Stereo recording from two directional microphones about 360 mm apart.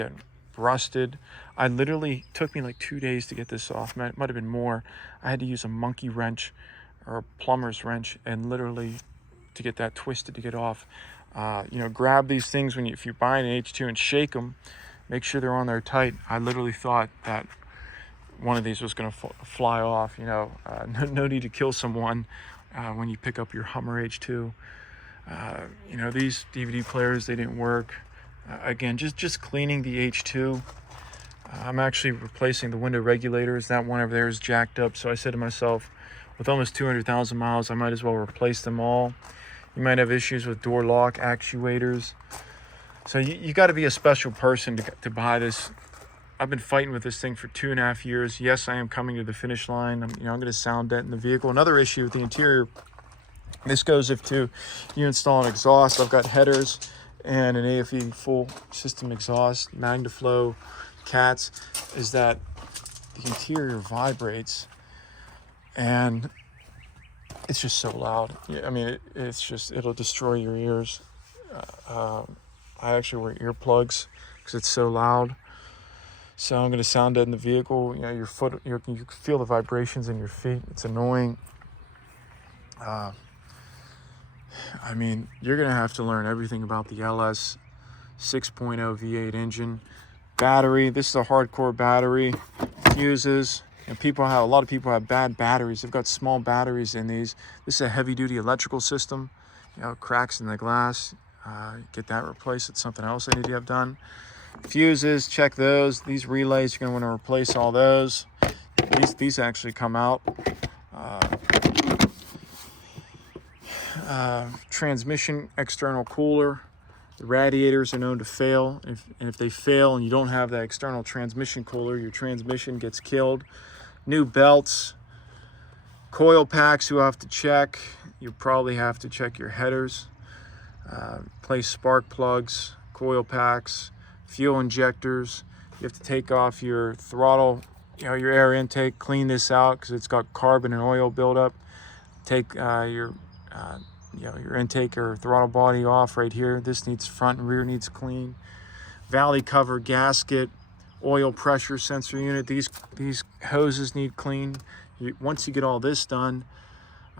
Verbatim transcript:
and rusted. I literally took me like two days to get this off. It might have been more. I had to use a monkey wrench or a plumber's wrench and literally to get that twisted to get off. Uh, you know, grab these things when you, if you buy an H two and shake them, make sure they're on there tight. I literally thought that one of these was going to f- fly off. You know, uh, no, no need to kill someone uh, when you pick up your Hummer H two. Uh, you know, these D V D players, they didn't work. Uh, again, just, just cleaning the H two. Uh, I'm actually replacing the window regulators. That one over there is jacked up. So I said to myself, with almost two hundred thousand miles, I might as well replace them all. You might have issues with door lock actuators. So you, you got to be a special person to, to buy this. I've been fighting with this thing for two and a half years. Yes, I am coming to the finish line. I'm, you know, I'm going to sound dent in the vehicle. Another issue with the interior, this goes if to you install an exhaust. I've got headers and an A F E full system exhaust, MagnaFlow, Cats, is that the interior vibrates and it's just so loud. Yeah, I mean, it, it's just, it'll destroy your ears. Uh, um, I actually wear earplugs because it's so loud. So I'm going to sound dead in the vehicle. You know, your foot, your, you feel the vibrations in your feet. It's annoying. Uh, I mean, you're going to have to learn everything about the L S six point oh V eight engine. Battery, this is a hardcore battery. Fuses. And people have, a lot of people have bad batteries. They've got small batteries in these. This is a heavy-duty electrical system. You know, cracks in the glass. Uh, get that replaced. It's something else I need to have done. Fuses, check those. These relays, you're going to want to replace all those. These, these actually come out. Uh, uh, transmission external cooler. The radiators are known to fail. If, and if they fail and you don't have that external transmission cooler, your transmission gets killed. New belts, coil packs you have to check. You probably have to check your headers, uh, place spark plugs, coil packs, fuel injectors. You have to take off your throttle, you know, your air intake, clean this out because it's got carbon and oil buildup. Take uh, your, uh, you know, your intake or throttle body off right here. This needs front and rear needs clean. Valley cover gasket. Oil pressure sensor unit. These these hoses need clean. You, once you get all this done,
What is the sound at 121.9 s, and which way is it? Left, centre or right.
Speech, centre.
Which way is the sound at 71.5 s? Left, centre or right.
Centre.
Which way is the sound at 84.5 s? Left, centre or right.
Centre.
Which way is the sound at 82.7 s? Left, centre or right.
Centre.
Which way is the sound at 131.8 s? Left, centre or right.
Centre.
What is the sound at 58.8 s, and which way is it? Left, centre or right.
Speech, centre.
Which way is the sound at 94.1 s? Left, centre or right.
Centre.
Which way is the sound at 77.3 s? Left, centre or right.
Centre.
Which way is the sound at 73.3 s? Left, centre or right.
Left.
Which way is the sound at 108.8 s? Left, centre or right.
Left.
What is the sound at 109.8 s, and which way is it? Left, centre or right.
Speech, centre.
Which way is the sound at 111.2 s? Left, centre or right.
Left.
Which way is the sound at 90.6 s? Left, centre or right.
Centre.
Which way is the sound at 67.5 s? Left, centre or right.
Centre.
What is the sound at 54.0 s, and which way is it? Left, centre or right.
Speech, left.